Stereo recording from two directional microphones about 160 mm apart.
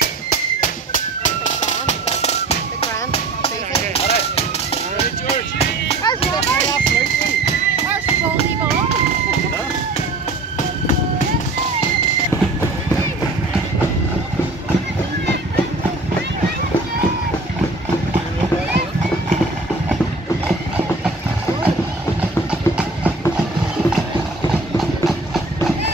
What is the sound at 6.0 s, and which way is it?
Music, 25° left (ahead or behind).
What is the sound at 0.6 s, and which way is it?
Music, 50° left (ahead or behind).